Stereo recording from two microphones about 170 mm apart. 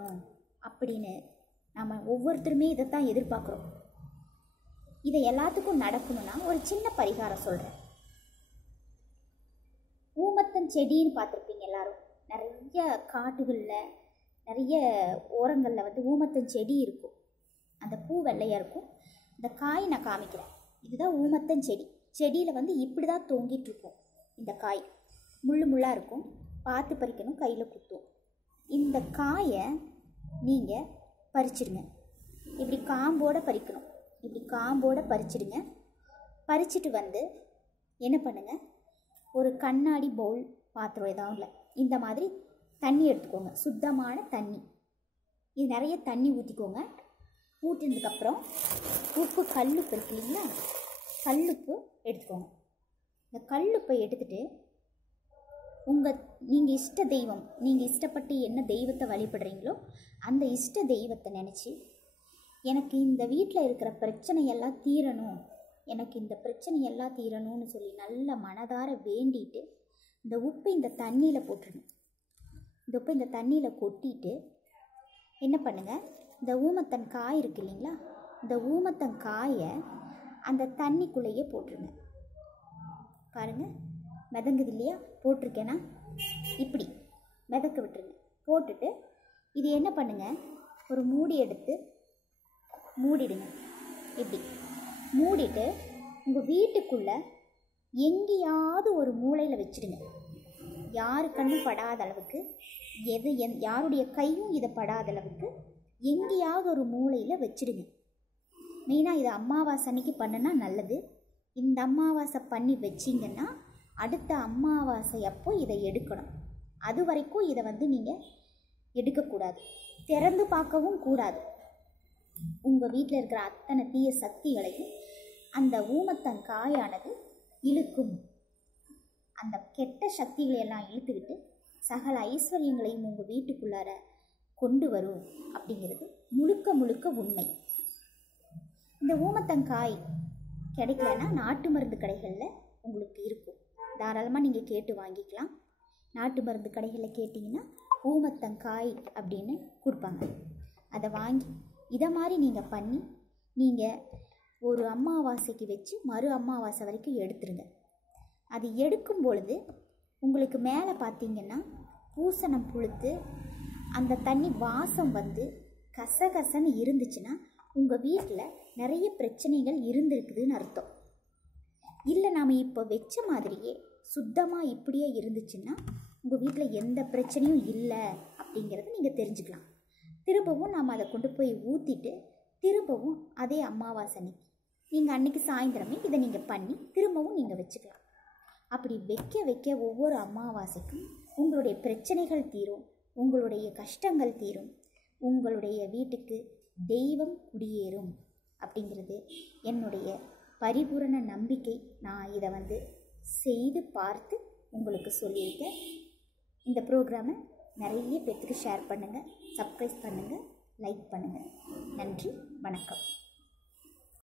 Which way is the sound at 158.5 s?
5° right (ahead or behind).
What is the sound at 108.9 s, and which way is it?
A woman's voice, centre (ahead or behind).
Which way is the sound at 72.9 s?
10° right (ahead or behind).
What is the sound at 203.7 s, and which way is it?
A woman's voice, 5° right (ahead or behind).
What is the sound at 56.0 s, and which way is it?
A woman's voice, 5° right (ahead or behind).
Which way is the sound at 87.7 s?
15° right (ahead or behind).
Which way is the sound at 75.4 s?
5° right (ahead or behind).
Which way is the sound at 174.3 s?
5° right (ahead or behind).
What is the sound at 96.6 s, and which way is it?
A woman's voice, centre (ahead or behind).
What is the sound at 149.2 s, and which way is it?
A woman's voice, 5° right (ahead or behind).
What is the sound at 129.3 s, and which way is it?
A woman's voice, centre (ahead or behind).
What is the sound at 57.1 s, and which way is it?
A child's voice, 25° left (ahead or behind).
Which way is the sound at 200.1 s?
5° right (ahead or behind).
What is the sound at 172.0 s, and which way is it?
A woman's voice, 5° right (ahead or behind).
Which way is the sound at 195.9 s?
5° right (ahead or behind).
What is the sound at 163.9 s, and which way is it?
A woman's voice, 5° right (ahead or behind).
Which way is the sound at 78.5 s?
5° right (ahead or behind).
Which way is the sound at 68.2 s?
5° right (ahead or behind).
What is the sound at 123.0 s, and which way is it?
A woman's voice, 5° right (ahead or behind).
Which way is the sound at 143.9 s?
5° right (ahead or behind).